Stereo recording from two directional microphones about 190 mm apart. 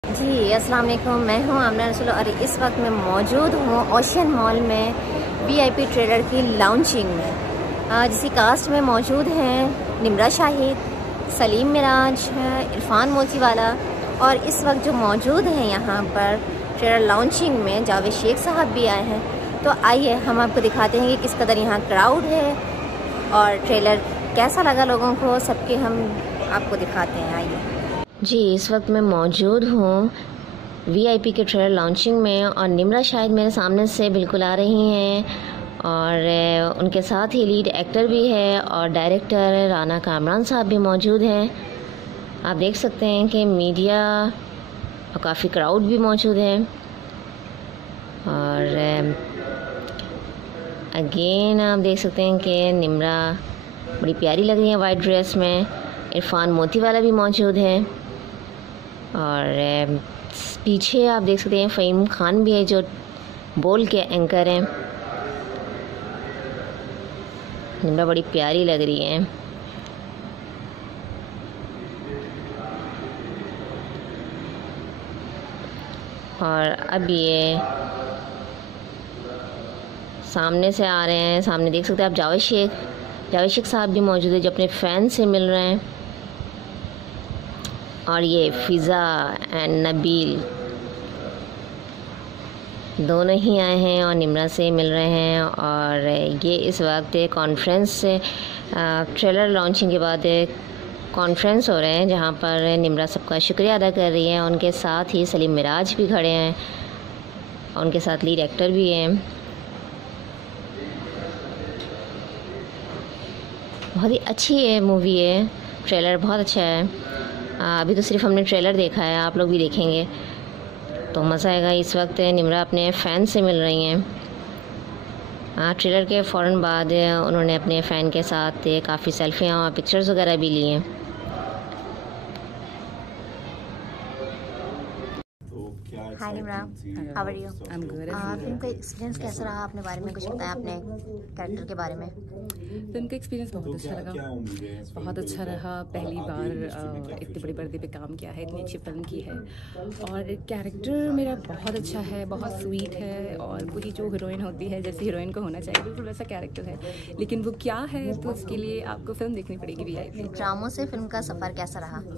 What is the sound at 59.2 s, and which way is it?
Speech, 35° right (ahead or behind).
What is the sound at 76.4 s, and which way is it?
Speech, 35° right (ahead or behind).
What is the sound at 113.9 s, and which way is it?
Speech, 35° right (ahead or behind).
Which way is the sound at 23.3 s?
5° left (ahead or behind).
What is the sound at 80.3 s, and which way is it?
Speech, 35° right (ahead or behind).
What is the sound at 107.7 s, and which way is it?
Speech, 35° right (ahead or behind).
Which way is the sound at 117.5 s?
35° right (ahead or behind).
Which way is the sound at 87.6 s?
35° right (ahead or behind).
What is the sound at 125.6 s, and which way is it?
Speech, 35° right (ahead or behind).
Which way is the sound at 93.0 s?
35° right (ahead or behind).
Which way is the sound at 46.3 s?
35° right (ahead or behind).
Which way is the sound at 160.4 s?
15° right (ahead or behind).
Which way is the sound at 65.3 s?
Centre (ahead or behind).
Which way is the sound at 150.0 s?
5° right (ahead or behind).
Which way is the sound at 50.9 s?
35° right (ahead or behind).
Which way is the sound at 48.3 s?
35° right (ahead or behind).